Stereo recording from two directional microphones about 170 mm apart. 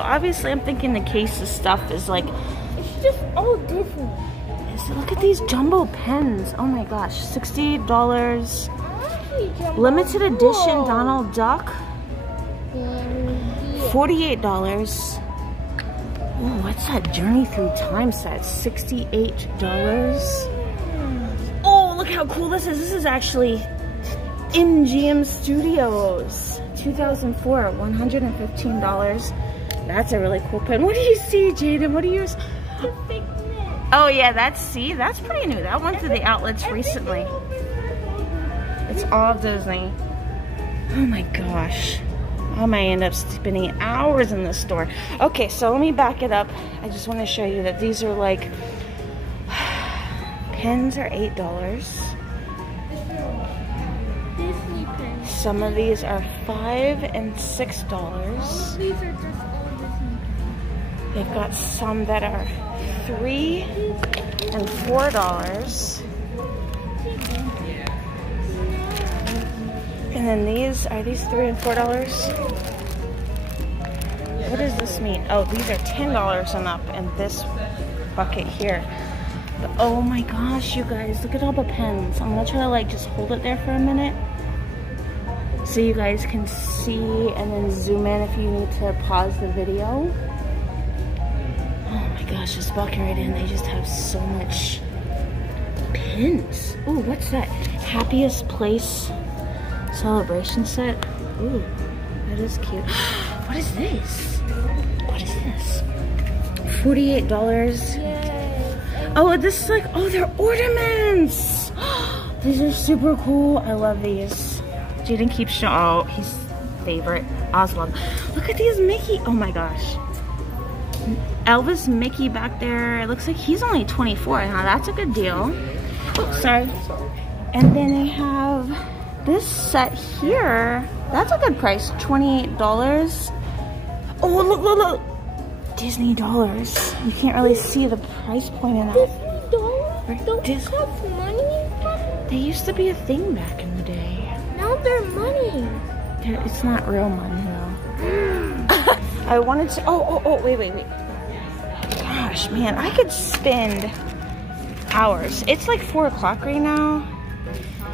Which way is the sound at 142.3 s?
Centre (ahead or behind).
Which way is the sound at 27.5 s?
25° right (ahead or behind).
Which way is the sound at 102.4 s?
Centre (ahead or behind).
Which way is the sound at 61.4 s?
10° right (ahead or behind).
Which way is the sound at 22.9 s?
10° right (ahead or behind).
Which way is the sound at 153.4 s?
15° right (ahead or behind).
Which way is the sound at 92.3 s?
Centre (ahead or behind).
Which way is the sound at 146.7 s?
20° left (ahead or behind).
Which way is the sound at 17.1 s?
15° right (ahead or behind).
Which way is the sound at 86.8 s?
10° left (ahead or behind).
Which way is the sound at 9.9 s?
20° left (ahead or behind).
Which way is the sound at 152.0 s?
5° right (ahead or behind).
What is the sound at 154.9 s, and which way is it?
Speech, centre (ahead or behind).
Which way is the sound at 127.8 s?
5° right (ahead or behind).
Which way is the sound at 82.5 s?
10° left (ahead or behind).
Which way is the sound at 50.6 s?
5° right (ahead or behind).